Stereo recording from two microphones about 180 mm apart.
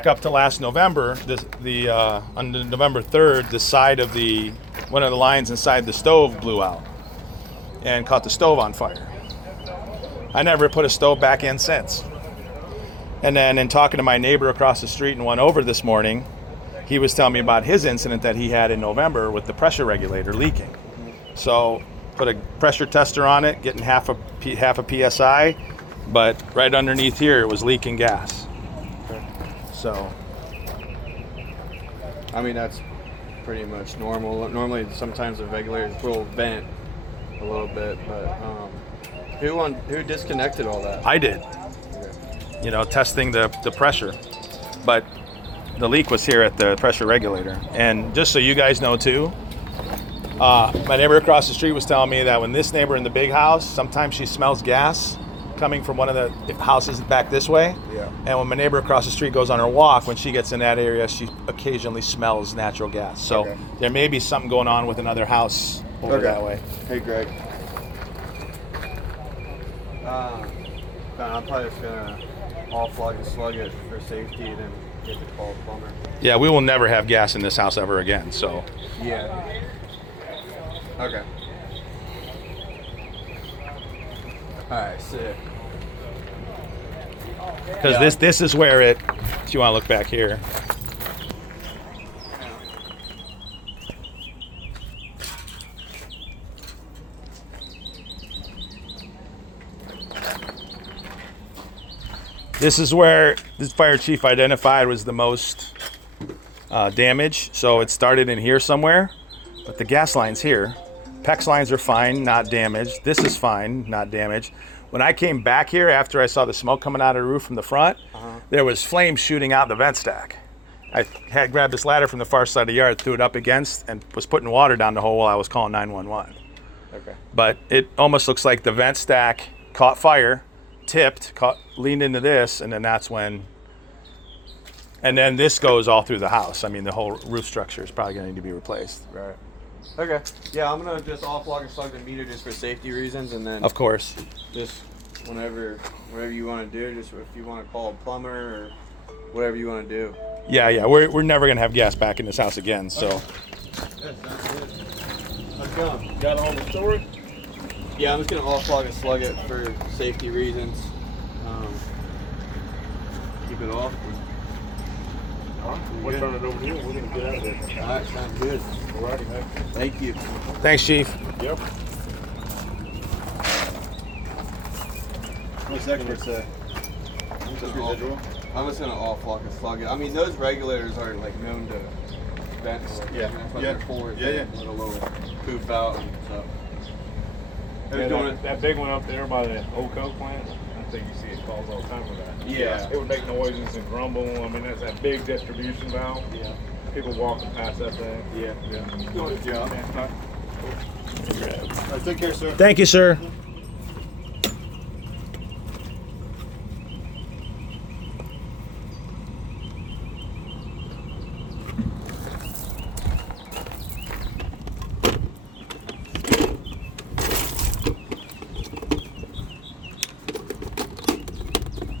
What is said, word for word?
Up to last November, the, the uh, on November third, the side of the one of the lines inside the stove blew out and caught the stove on fire. I never put a stove back in since. And then in talking to my neighbor across the street and one over this morning, he was telling me about his incident that he had in November with the pressure regulator leaking. So put a pressure tester on it, getting half a half a P S I, but right underneath here it was leaking gas. So, I mean, that's pretty much normal. Normally, sometimes the regulators will vent a little bit, but um, who on who disconnected all that? I did. Okay. You know, testing the, the pressure, but the leak was here at the pressure regulator. And just so you guys know too, uh, my neighbor across the street was telling me that when this neighbor in the big house, sometimes she smells gas coming from one of the houses back this way. Yeah. And when my neighbor across the street goes on her walk, when she gets in that area, she occasionally smells natural gas. So okay. There may be something going on with another house over okay. that way. Hey, Greg. Uh, I'm probably just gonna off-log and slug it for safety, and then get the call plumber. Yeah, we will never have gas in this house ever again. So. Yeah. Okay. All right, sick. Because yeah. this this is where it, if you want to look back here. This is where this fire chief identified was the most uh, damage. So it started in here somewhere, but the gas line's here. PEX lines are fine, not damaged. This is fine, not damaged. When I came back here after I saw the smoke coming out of the roof from the front, uh-huh. there was flames shooting out the vent stack. I had grabbed this ladder from the far side of the yard, threw it up against, and was putting water down the hole while I was calling nine one one. Okay. But it almost looks like the vent stack caught fire, tipped, caught, leaned into this, and then that's when, and then this goes all through the house. I mean, the whole roof structure is probably going to need to be replaced. Right. Okay. Yeah, I'm gonna just off-log and slug the meter just for safety reasons, and then of course, just whenever, whatever you want to do, just if you want to call a plumber or whatever you want to do. Yeah, yeah, we're we're never gonna have gas back in this house again. So. Okay. That sounds good. Let's go. Got all the storage? Yeah, I'm just gonna off-log and slug it for safety reasons. Um, keep it off. We'll turn it over here. We're going to get out of there. All right, sounds good. All righty, man. Thank you. Thanks, Chief. Yep. What's that going to say? I'm just going to off-lock and slug it. I mean, those regulators are like known to vent. Yeah. That's what yeah. they're for. Yeah, yeah. Let a little poof out and stuff. Yeah, that, that big one up there by the old Coke plant, I think you see it calls all the time for that. Yeah. It would make noises and grumble. I mean, that's that big distribution valve. Yeah. People walking past that thing. Yeah. Yeah. Good job. Yeah. All right, take care, sir. Thank you, sir.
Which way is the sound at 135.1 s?
45° left (ahead or behind).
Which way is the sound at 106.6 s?
65° left (ahead or behind).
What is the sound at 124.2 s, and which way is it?
Speech, 55° left (ahead or behind).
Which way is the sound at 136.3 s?
20° left (ahead or behind).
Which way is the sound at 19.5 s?
35° left (ahead or behind).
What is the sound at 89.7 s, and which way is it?
Speech, 50° left (ahead or behind).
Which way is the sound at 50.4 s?
45° left (ahead or behind).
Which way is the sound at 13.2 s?
45° left (ahead or behind).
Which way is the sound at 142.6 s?
20° left (ahead or behind).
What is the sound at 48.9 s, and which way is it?
Speech, 65° left (ahead or behind).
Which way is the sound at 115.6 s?
50° left (ahead or behind).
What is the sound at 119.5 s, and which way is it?
Speech, 25° left (ahead or behind).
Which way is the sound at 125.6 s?
15° left (ahead or behind).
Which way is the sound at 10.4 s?
30° left (ahead or behind).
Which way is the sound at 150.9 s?
55° left (ahead or behind).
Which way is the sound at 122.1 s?
40° left (ahead or behind).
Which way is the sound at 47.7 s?
50° left (ahead or behind).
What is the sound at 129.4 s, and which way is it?
Speech, 65° left (ahead or behind).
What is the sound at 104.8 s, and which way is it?
Speech, 15° left (ahead or behind).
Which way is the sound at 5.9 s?
45° left (ahead or behind).